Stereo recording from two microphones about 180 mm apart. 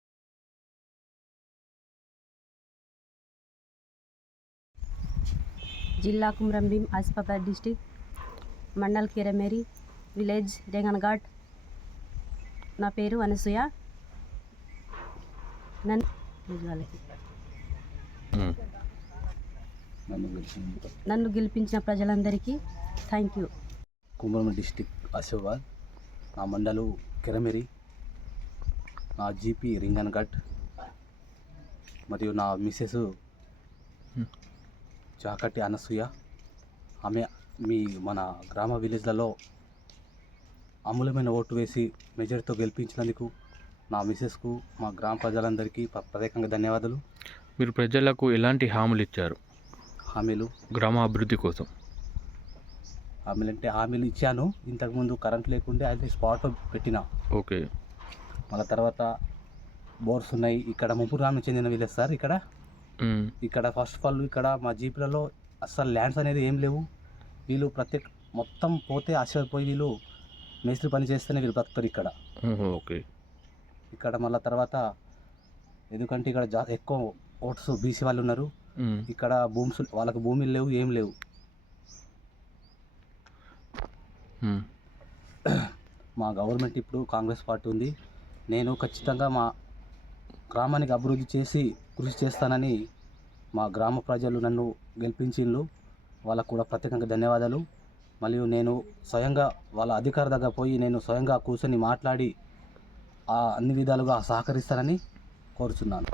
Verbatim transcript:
జిల్లా Komaram Bheem Asifabad district, mandal కిరమేరి, village రేంగన్ఘాట్. నా పేరు అనసూయ. నన్ను నన్ను గెలిపించిన ప్రజలందరికీ thank you. Komaram Bheem district Asifabad, నా మండలు కిరమేరి, నా జీపీ రేంగన్ఘాట్ మరియు నా మిసెస్ చాకటి అనసూయ. ఆమె మీ మన గ్రామ విలేజ్లలో అమూల్యమైన ఓటు వేసి మెజారిటీతో గెలిపించినందుకు నా మిసెస్కు మా గ్రామ ప్రజలందరికీ ప్రత్యేకంగా ధన్యవాదాలు. మీరు ప్రజలకు ఎలాంటి హామీలు ఇచ్చారు? హామీలు గ్రామ అభివృద్ధి కోసం హామీలు అంటే హామీలు ఇచ్చాను. ఇంతకుముందు కరెంట్ లేకుంటే అయితే స్పాట్ పెట్టిన. ఓకే. మళ్ళీ తర్వాత బోర్స్ ఉన్నాయి. ఇక్కడ ముప్పు గ్రామం చెందిన విలేజ్ సార్. ఇక్కడ ఇక్కడ ఫస్ట్ ఆఫ్ ఆల్ ఇక్కడ మా జీపీలలో అస్సలు ల్యాండ్స్ అనేది ఏం లేవు. వీళ్ళు ప్రత్యేక మొత్తం పోతే ఆశపోయి వీళ్ళు మేస్త్రి పని చేస్తేనే వీళ్ళు బ్రతుకుతారు ఇక్కడ. ఓకే. ఇక్కడ మళ్ళీ తర్వాత ఎందుకంటే ఇక్కడ జా ఎక్కువ ఓట్స్ బీసీ వాళ్ళు ఉన్నారు. ఇక్కడ భూమ్స్ వాళ్ళకి భూమిలు లేవు, ఏం లేవు. మా గవర్నమెంట్ ఇప్పుడు కాంగ్రెస్ పార్టీ ఉంది. నేను ఖచ్చితంగా మా గ్రామానికి అభివృద్ధి చేసి కృషి చేస్తానని మా గ్రామ ప్రజలు నన్ను గెలిపించిండ్రు. వాళ్ళకు కూడా ప్రత్యేకంగా ధన్యవాదాలు. మరియు నేను స్వయంగా వాళ్ళ అధికారి దగ్గర పోయి నేను స్వయంగా కూర్చొని మాట్లాడి అన్ని విధాలుగా సహకరిస్తానని కోరుచున్నాను.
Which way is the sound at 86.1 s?
20° left (ahead or behind).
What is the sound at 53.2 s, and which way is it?
Speech, 35° left (ahead or behind).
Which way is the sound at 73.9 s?
30° left (ahead or behind).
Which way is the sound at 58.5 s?
35° left (ahead or behind).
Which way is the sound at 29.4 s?
35° left (ahead or behind).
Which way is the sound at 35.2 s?
25° left (ahead or behind).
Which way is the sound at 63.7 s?
35° left (ahead or behind).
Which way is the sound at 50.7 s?
5° left (ahead or behind).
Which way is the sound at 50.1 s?
30° left (ahead or behind).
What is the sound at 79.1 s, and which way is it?
Speech, 25° left (ahead or behind).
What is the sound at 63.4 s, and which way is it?
Speech, 30° left (ahead or behind).